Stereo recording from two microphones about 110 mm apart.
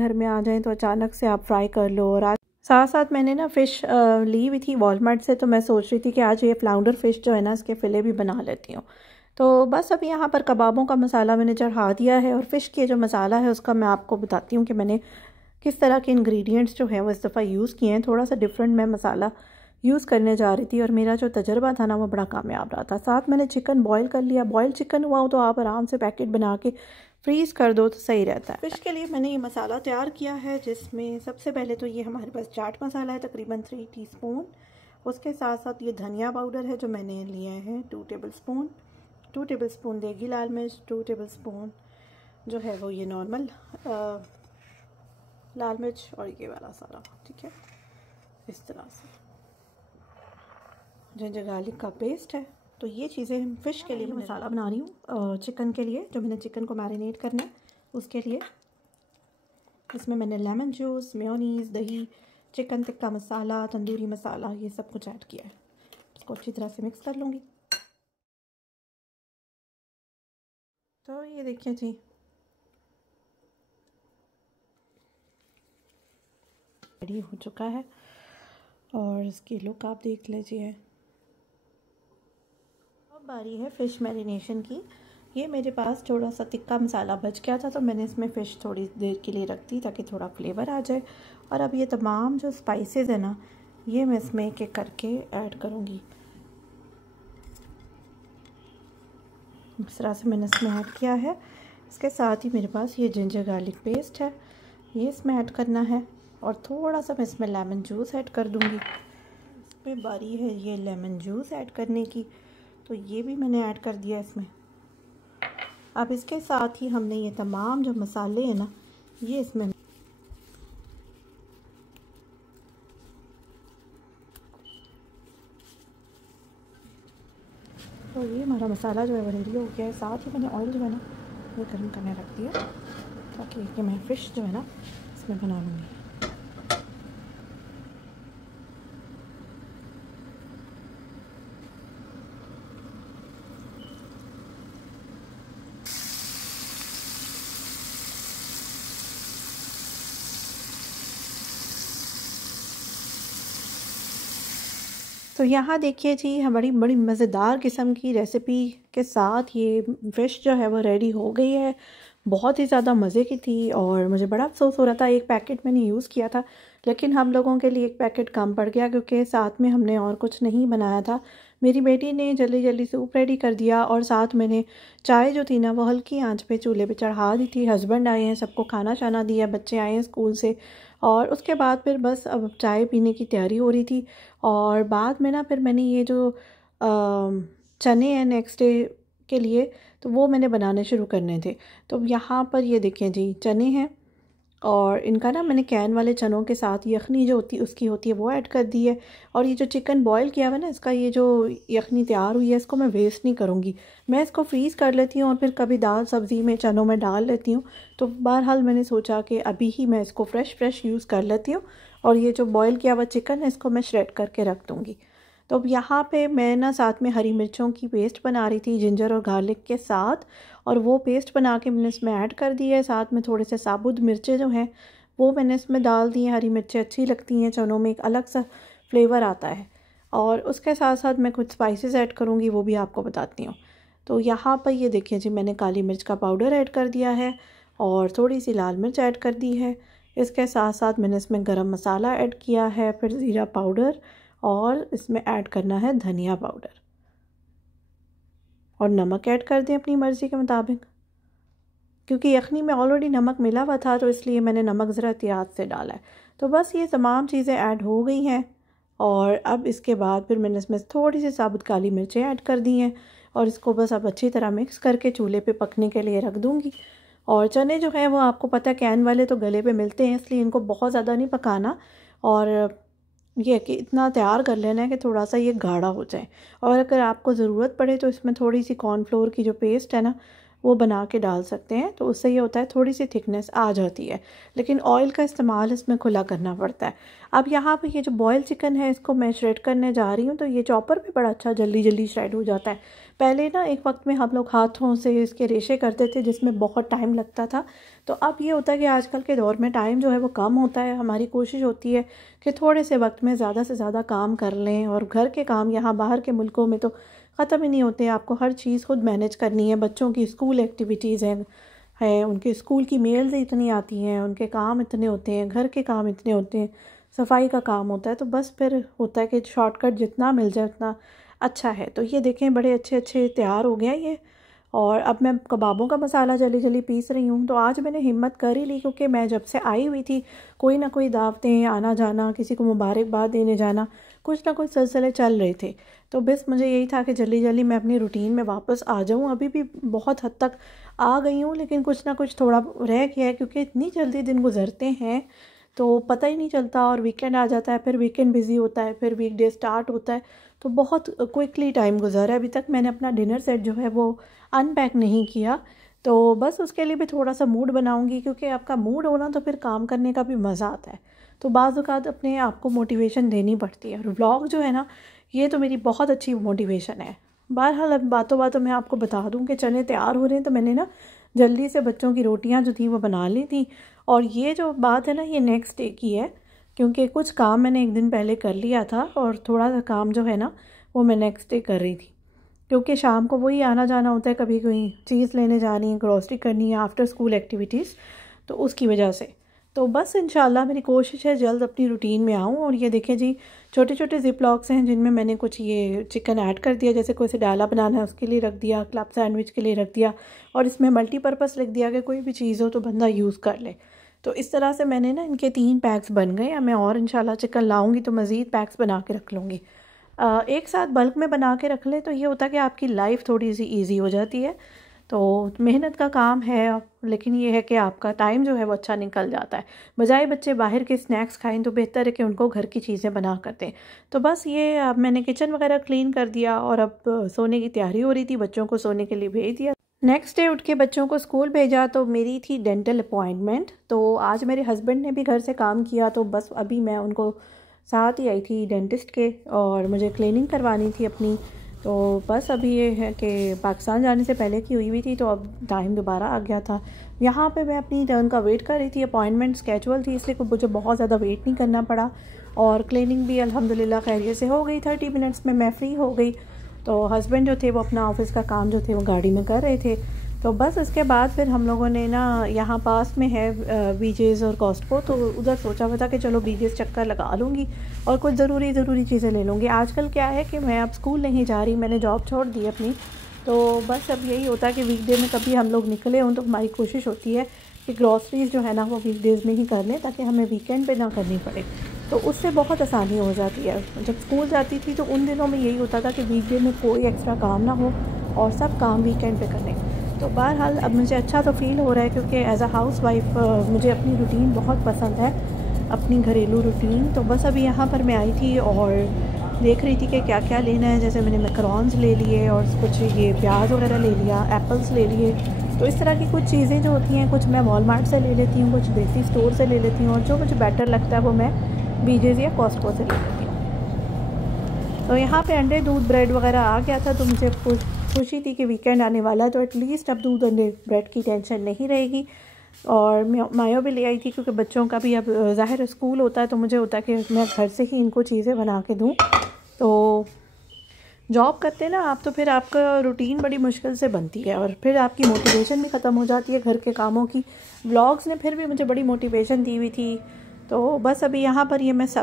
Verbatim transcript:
घर में आ जाएं तो अचानक से आप फ्राई कर लो। और आज साथ साथ मैंने ना फ़िश ली हुई थी वॉलमार्ट से, तो मैं सोच रही थी कि आज ये फ्लाउंडर फ़िश जो है ना इसके फ़िले भी बना लेती हूँ। तो बस अब यहाँ पर कबाबों का मसाला मैंने चढ़ा दिया है और फ़िश के जो मसाला है उसका मैं आपको बताती हूँ कि मैंने किस तरह के इंग्रेडिएंट्स जो है वो इस दफ़ा यूज़ किए हैं। थोड़ा सा डिफरेंट मैं मसाला यूज़ करने जा रही थी और मेरा जो तजर्बा था ना वो बड़ा कामयाब रहा था। साथ मैंने चिकन बॉयल कर लिया। बॉयल चिकन हुआ हो तो आप आराम से पैकेट बना के फ्रीज़ कर दो तो सही रहता है। फ़िश के लिए मैंने ये मसाला तैयार किया है, जिसमें सबसे पहले तो ये हमारे पास चाट मसाला है तकरीबन थ्री टीस्पून। उसके साथ साथ ये धनिया पाउडर है जो मैंने लिया है to table spoon. To table spoon देगी लाल मिर्च, टू टेबल स्पून जो है वो ये नॉर्मल लाल मिर्च और ये वाला सारा, ठीक है, इस तरह से। जिंजर गार्लिक का पेस्ट है। तो ये चीज़ें फ़िश के लिए मैं मसाला बना रही हूँ। चिकन के लिए जो मैंने चिकन को मैरिनेट करना है उसके लिए इसमें मैंने लेमन जूस, मेयोनीज़, दही, चिकन टिक्का मसाला, तंदूरी मसाला, ये सब कुछ ऐड किया है। इसको अच्छी तरह से मिक्स कर लूँगी। तो ये देखिए जी, रेडी हो चुका है और इसकी लुक आप देख लीजिए। अब बारी है फ़िश मैरिनेशन की। ये मेरे पास थोड़ा सा तिक्का मसाला बच गया था तो मैंने इसमें फ़िश थोड़ी देर के लिए रख दी ताकि थोड़ा फ्लेवर आ जाए। और अब ये तमाम जो स्पाइसेस है ना ये मैं इसमें एक एक करके ऐड करूँगी। इस तरह से मैंने इसमें ऐड किया है। इसके साथ ही मेरे पास ये जिंजर गार्लिक पेस्ट है, ये इसमें ऐड करना है। और थोड़ा सा मैं इसमें लेमन जूस ऐड कर दूँगी। इसमें बारी है ये लेमन जूस ऐड करने की, तो ये भी मैंने ऐड कर दिया इसमें। अब इसके साथ ही हमने ये तमाम जो मसाले हैं ना ये इसमें तो ये हमारा मसाला जो है वो रेडी हो गया है। साथ ही मैंने ऑयल जो है ना वो गर्म करने रख दिया ताकि कि मैं फ़िश जो है ना इसमें बना लूँगी। तो यहाँ देखिए जी, हमारी बड़ी मज़ेदार किस्म की रेसिपी के साथ ये फ़िश जो है वो रेडी हो गई है। बहुत ही ज़्यादा मज़े की थी और मुझे बड़ा अफसोस हो रहा था। एक पैकेट मैंने यूज़ किया था लेकिन हम लोगों के लिए एक पैकेट कम पड़ गया क्योंकि साथ में हमने और कुछ नहीं बनाया था। मेरी बेटी ने जल्दी जल्दी सूप रेडी कर दिया और साथ मैंने चाय जो थी ना वो हल्की आंच पे चूल्हे पे चढ़ा दी थी। हस्बैंड आए हैं, सबको खाना शाना दिया, बच्चे आए हैं स्कूल से और उसके बाद फिर बस अब चाय पीने की तैयारी हो रही थी। और बाद में ना फिर मैंने ये जो आ, चने हैं नेक्स्ट डे के लिए तो वो मैंने बनाने शुरू करने थे। तो यहाँ पर ये देखें जी, चने हैं और इनका ना मैंने कैन वाले चनों के साथ यखनी जो होती उसकी होती है वो ऐड कर दी है। और ये जो चिकन बॉयल किया हुआ है ना इसका ये जो यखनी तैयार हुई है इसको मैं वेस्ट नहीं करूँगी, मैं इसको फ्रीज़ कर लेती हूँ और फिर कभी दाल सब्ज़ी में चनों में डाल लेती हूँ। तो बहरहाल मैंने सोचा कि अभी ही मैं इसको फ़्रेश फ़्रेश यूज़ कर लेती हूँ और ये जो बॉयल किया हुआ चिकन है इसको मैं श्रेड करके रख दूँगी। तो अब यहाँ पे मैं ना साथ में हरी मिर्चों की पेस्ट बना रही थी जिंजर और गार्लिक के साथ, और वो पेस्ट बना के मैंने इसमें ऐड कर दी है। साथ में थोड़े से साबुत मिर्चें जो हैं वो मैंने इसमें डाल दी हैं। हरी मिर्चें अच्छी लगती हैं, चनों में एक अलग सा फ्लेवर आता है। और उसके साथ साथ मैं कुछ स्पाइसेस ऐड करूँगी, वो भी आपको बताती हूँ। तो यहाँ पर ये देखिए जी, मैंने काली मिर्च का पाउडर ऐड कर दिया है और थोड़ी सी लाल मिर्च ऐड कर दी है। इसके साथ साथ मैंने इसमें गरम मसाला ऐड किया है, फिर ज़ीरा पाउडर और इसमें ऐड करना है धनिया पाउडर और नमक ऐड कर दें अपनी मर्ज़ी के मुताबिक। क्योंकि यखनी में ऑलरेडी नमक मिला हुआ था तो इसलिए मैंने नमक ज़रा एहतियात से डाला है। तो बस ये तमाम चीज़ें ऐड हो गई हैं और अब इसके बाद फिर मैंने इसमें थोड़ी सी साबुत काली मिर्चें ऐड कर दी हैं और इसको बस अब अच्छी तरह मिक्स करके चूल्हे पे पकने के लिए रख दूँगी। और चने जो हैं वो आपको पता है कैन वाले तो गले पे मिलते हैं, इसलिए इनको बहुत ज़्यादा नहीं पकाना और ये कि इतना तैयार कर लेना है कि थोड़ा सा ये गाढ़ा हो जाए। और अगर आपको ज़रूरत पड़े तो इसमें थोड़ी सी कॉर्नफ्लोर की जो पेस्ट है ना वो बना के डाल सकते हैं। तो उससे ये होता है थोड़ी सी थिकनेस आ जाती है, लेकिन ऑयल का इस्तेमाल इसमें खुला करना पड़ता है। अब यहाँ पे ये जो बॉयल चिकन है इसको मैं श्रेड करने जा रही हूँ, तो ये चॉपर पे बड़ा अच्छा जल्दी जल्दी श्रेड हो जाता है। पहले ना एक वक्त में हम लोग हाथों से इसके रेशे करते थे जिसमें बहुत टाइम लगता था, तो अब ये होता है कि आजकल के दौर में टाइम जो है वो कम होता है। हमारी कोशिश होती है कि थोड़े से वक्त में ज़्यादा से ज़्यादा काम कर लें, और घर के काम यहाँ बाहर के मुल्कों में तो ख़त्म ही नहीं होते। आपको हर चीज़ खुद मैनेज करनी है। बच्चों की स्कूल एक्टिविटीज़ हैं हैं उनके स्कूल की मेल्स इतनी आती हैं, उनके काम इतने होते हैं, घर के काम इतने होते हैं, सफाई का काम होता है, तो बस फिर होता है कि शॉर्टकट जितना मिल जाए उतना अच्छा है। तो ये देखें बड़े अच्छे अच्छे तैयार हो गए ये। और अब मैं कबाबों का मसाला जल्दी जल्दी पीस रही हूँ। तो आज मैंने हिम्मत कर ही ली, क्योंकि मैं जब से आई हुई थी कोई ना कोई दावतें, आना जाना, किसी को मुबारकबाद देने जाना, कुछ ना कुछ सिलसिले चल रहे थे। तो बस मुझे यही था कि जल्दी जल्दी मैं अपनी रूटीन में वापस आ जाऊँ। अभी भी बहुत हद तक आ गई हूँ, लेकिन कुछ ना कुछ थोड़ा रह गया है, क्योंकि इतनी जल्दी दिन गुजरते हैं तो पता ही नहीं चलता। और वीकेंड आ जाता है, फिर वीकेंड बिज़ी होता है, फिर वीकडे स्टार्ट होता है, तो बहुत क्विकली टाइम गुजरा है। अभी तक मैंने अपना डिनर सेट जो है वो अनपैक नहीं किया, तो बस उसके लिए भी थोड़ा सा मूड बनाऊंगी, क्योंकि आपका मूड होना तो फिर काम करने का भी मज़ा आता है। तो बाज़ औक़ात अपने आप को मोटिवेशन देनी पड़ती है, और व्लॉग जो है ना ये तो मेरी बहुत अच्छी मोटिवेशन है। बहरहाल अब बातों बातों में आपको बता दूं कि चने तैयार हो रहे हैं, तो मैंने ना जल्दी से बच्चों की रोटियां जो थी वो बना ली थी। और ये जो बात है ना ये नेक्स्ट डे की है, क्योंकि कुछ काम मैंने एक दिन पहले कर लिया था, और थोड़ा सा काम जो है ना वो मैं नेक्स्ट डे कर रही थी, क्योंकि शाम को वही आना जाना होता है, कभी कोई चीज़ लेने जानी है, ग्रॉसरी करनी है, आफ्टर स्कूल एक्टिविटीज़, तो उसकी वजह से। तो बस इंशाल्लाह मेरी कोशिश है जल्द अपनी रूटीन में आऊँ। और ये देखें जी छोटे छोटे जिप लॉक्स हैं जिनमें मैंने कुछ ये चिकन ऐड कर दिया, जैसे कोई से डाला बनाना है उसके लिए रख दिया, क्लब सैंडविच के लिए रख दिया, और इसमें मल्टीपर्पज़ लिख दिया कि कोई भी चीज़ हो तो बंदा यूज़ कर ले। तो इस तरह से मैंने ना इनके तीन पैक्स बन गए। अब मैं और इंशाल्लाह चिकन लाऊंगी तो मज़ीद पैक्स बना के रख लूँगी। एक साथ बल्क में बना के रख लें तो ये होता है कि आपकी लाइफ थोड़ी सी ईजी हो जाती है। तो मेहनत का काम है, लेकिन ये है कि आपका टाइम जो है वो अच्छा निकल जाता है। बजाय बच्चे बाहर के स्नैक्स खाएं तो बेहतर है कि उनको घर की चीज़ें बना कर दें। तो बस ये अब मैंने किचन वगैरह क्लीन कर दिया, और अब सोने की तैयारी हो रही थी, बच्चों को सोने के लिए भेज दिया। नेक्स्ट डे उठ के बच्चों को स्कूल भेजा, तो मेरी थी डेंटल अपॉइंटमेंट। तो आज मेरे हस्बैंड ने भी घर से काम किया, तो बस अभी मैं उनको साथ ही आई थी डेंटिस्ट के, और मुझे क्लीनिंग करवानी थी अपनी। तो बस अभी ये है कि पाकिस्तान जाने से पहले की हुई हुई थी, तो अब टाइम दोबारा आ गया था। यहाँ पे मैं अपनी टर्न का वेट कर रही थी, अपॉइंटमेंट स्केजुअल थी, इसलिए मुझे बहुत ज़्यादा वेट नहीं करना पड़ा, और क्लीनिंग भी अल्हम्दुलिल्लाह खैरियत से हो गई। थर्टी मिनट्स में मैं फ्री हो गई। तो हस्बैंड जो थे वो अपना ऑफिस का काम जो थे वो गाड़ी में कर रहे थे। तो बस इसके बाद फिर हम लोगों ने ना यहाँ पास में है बीजेस और कॉस्टको, तो उधर सोचा हुआ था कि चलो बीजेस चक्कर लगा लूँगी और कुछ ज़रूरी ज़रूरी चीज़ें ले लूँगी। आजकल क्या है कि मैं अब स्कूल नहीं जा रही, मैंने जॉब छोड़ दी अपनी, तो बस अब यही होता है कि वीकडे में कभी हम लोग निकले हों तो हमारी कोशिश होती है कि ग्रॉसरीज़ जो है ना वो वीकडेज़ में ही कर लें, ताकि हमें वीकेंड पे ना करनी पड़े। तो उससे बहुत आसानी हो जाती है। जब स्कूल जाती थी तो उन दिनों में यही होता था कि वीकडे में कोई एक्स्ट्रा काम ना हो और सब काम वीकेंड पे कर लें। तो बहरहाल अब मुझे अच्छा तो फील हो रहा है, क्योंकि एज अ हाउस वाइफ मुझे अपनी रूटीन बहुत पसंद है, अपनी घरेलू रूटीन। तो बस अभी यहाँ पर मैं आई थी और देख रही थी कि क्या क्या लेना है। जैसे मैंने मैकरोन्स ले लिए और कुछ ये प्याज वगैरह ले लिया, एप्पल्स ले लिए। तो इस तरह की कुछ चीज़ें जो होती हैं, कुछ मैं वॉलमार्ट से ले लेती हूँ, कुछ देसी स्टोर से ले लेती हूँ, और जो मुझे बेटर लगता है वो मैं बीजेज़ या कॉस्टको से ले लेती हूँ। तो यहाँ पे अंडे दूध ब्रेड वगैरह आ गया था, तो मुझे खुशी थी कि वीकेंड आने वाला है, तो एटलीस्ट अब दूध अंडे ब्रेड की टेंशन नहीं रहेगी। और मैं मायो भी ले आई थी, क्योंकि बच्चों का भी अब ज़ाहिर स्कूल होता है, तो मुझे होता है कि मैं घर से ही इनको चीज़ें बना के दूँ। तो जॉब करते हैं ना आप, तो फिर आपका रूटीन बड़ी मुश्किल से बनती है, और फिर आपकी मोटिवेशन भी ख़त्म हो जाती है घर के कामों की। व्लॉग्स ने फिर भी मुझे बड़ी मोटिवेशन दी हुई थी। तो बस अभी यहाँ पर ये मैं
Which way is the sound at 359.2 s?
Centre (ahead or behind).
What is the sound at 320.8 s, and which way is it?
A woman's voice, centre (ahead or behind).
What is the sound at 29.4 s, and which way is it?
A woman's voice, centre (ahead or behind).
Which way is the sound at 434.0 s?
20° right (ahead or behind).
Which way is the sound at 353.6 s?
15° left (ahead or behind).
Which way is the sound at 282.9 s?
5° left (ahead or behind).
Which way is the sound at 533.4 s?
15° left (ahead or behind).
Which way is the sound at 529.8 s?
10° left (ahead or behind).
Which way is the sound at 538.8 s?
60° left (ahead or behind).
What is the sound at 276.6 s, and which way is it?
Speech, centre (ahead or behind).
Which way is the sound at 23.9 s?
25° left (ahead or behind).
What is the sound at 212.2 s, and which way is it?
Speech, 10° left (ahead or behind).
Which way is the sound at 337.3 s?
5° left (ahead or behind).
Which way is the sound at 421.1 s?
Centre (ahead or behind).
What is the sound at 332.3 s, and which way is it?
A woman's voice, 35° left (ahead or behind).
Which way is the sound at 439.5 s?
15° left (ahead or behind).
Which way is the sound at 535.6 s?
25° left (ahead or behind).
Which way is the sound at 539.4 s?
20° left (ahead or behind).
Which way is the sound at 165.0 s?
15° left (ahead or behind).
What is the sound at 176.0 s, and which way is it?
Speech, 5° right (ahead or behind).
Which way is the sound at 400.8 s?
15° left (ahead or behind).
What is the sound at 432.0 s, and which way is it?
A woman's voice, 10° left (ahead or behind).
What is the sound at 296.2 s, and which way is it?
Speech, 35° left (ahead or behind).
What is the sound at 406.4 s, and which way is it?
Speech, 15° right (ahead or behind).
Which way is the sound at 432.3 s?
Centre (ahead or behind).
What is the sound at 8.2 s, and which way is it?
Speech, 10° left (ahead or behind).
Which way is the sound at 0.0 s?
20° left (ahead or behind).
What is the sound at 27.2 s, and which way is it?
Speech, 10° right (ahead or behind).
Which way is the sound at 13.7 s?
15° right (ahead or behind).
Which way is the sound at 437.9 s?
20° left (ahead or behind).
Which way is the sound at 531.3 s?
10° right (ahead or behind).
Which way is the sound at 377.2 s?
15° left (ahead or behind).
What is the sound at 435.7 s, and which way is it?
A woman's voice, 25° left (ahead or behind).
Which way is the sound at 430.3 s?
10° left (ahead or behind).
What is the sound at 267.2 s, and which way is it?
Speech, 10° left (ahead or behind).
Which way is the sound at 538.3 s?
40° left (ahead or behind).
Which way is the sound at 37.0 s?
90° left.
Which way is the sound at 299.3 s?
5° left (ahead or behind).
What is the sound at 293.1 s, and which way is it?
A woman's voice, centre (ahead or behind).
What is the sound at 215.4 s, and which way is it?
A woman's voice, centre (ahead or behind).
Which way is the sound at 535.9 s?
35° left (ahead or behind).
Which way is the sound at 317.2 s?
20° left (ahead or behind).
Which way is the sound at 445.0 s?
15° left (ahead or behind).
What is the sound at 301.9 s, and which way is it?
A woman's voice, 10° left (ahead or behind).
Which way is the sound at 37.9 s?
20° left (ahead or behind).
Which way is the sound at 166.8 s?
15° right (ahead or behind).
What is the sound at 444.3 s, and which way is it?
A woman's voice, 30° left (ahead or behind).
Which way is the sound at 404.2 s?
Centre (ahead or behind).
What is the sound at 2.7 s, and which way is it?
A woman's voice, 5° left (ahead or behind).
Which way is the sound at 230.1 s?
5° left (ahead or behind).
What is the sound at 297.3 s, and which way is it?
A woman's voice, 5° left (ahead or behind).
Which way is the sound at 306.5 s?
15° left (ahead or behind).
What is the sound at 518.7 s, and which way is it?
Speech, 20° left (ahead or behind).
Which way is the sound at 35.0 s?
25° left (ahead or behind).